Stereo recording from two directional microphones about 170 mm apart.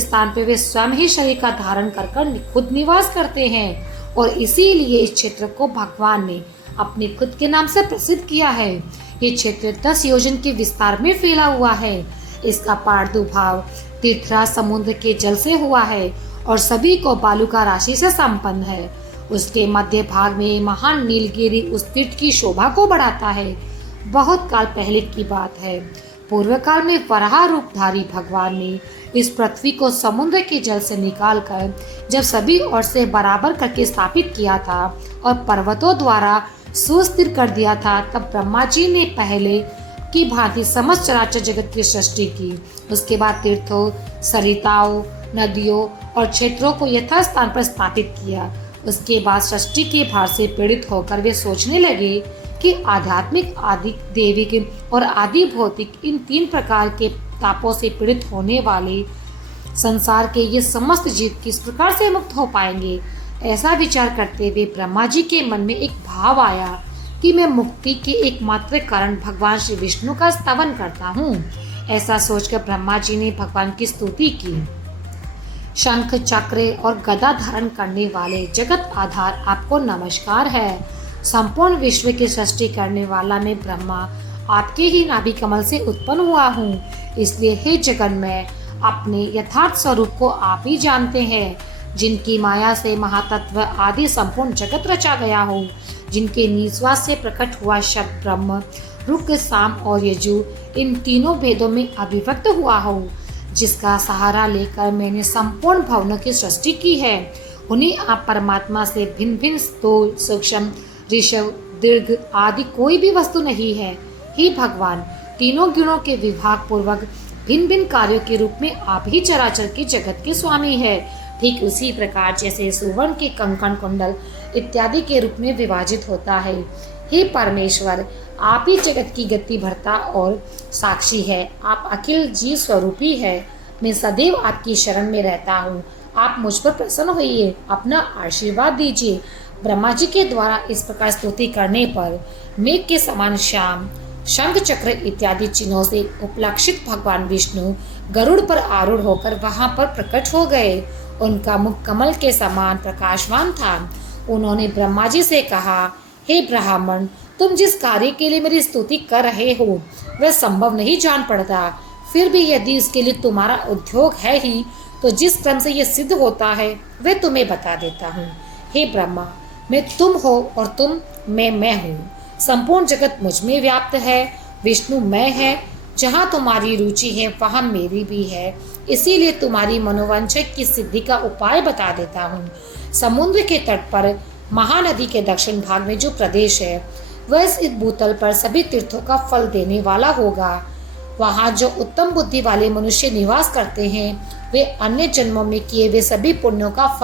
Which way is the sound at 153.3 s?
40° right (ahead or behind).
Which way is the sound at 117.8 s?
25° right (ahead or behind).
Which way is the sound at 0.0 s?
25° right (ahead or behind).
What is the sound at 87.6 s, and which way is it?
A woman's voice, 25° right (ahead or behind).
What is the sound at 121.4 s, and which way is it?
A woman's voice, 35° right (ahead or behind).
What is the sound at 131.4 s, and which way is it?
A woman's voice, 25° right (ahead or behind).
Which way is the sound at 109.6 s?
30° right (ahead or behind).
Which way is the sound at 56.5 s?
30° right (ahead or behind).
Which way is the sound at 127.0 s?
25° right (ahead or behind).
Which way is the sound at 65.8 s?
25° right (ahead or behind).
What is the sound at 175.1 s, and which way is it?
A woman's voice, 40° right (ahead or behind).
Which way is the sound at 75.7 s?
25° right (ahead or behind).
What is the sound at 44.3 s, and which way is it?
A woman's voice, 25° right (ahead or behind).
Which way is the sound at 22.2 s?
30° right (ahead or behind).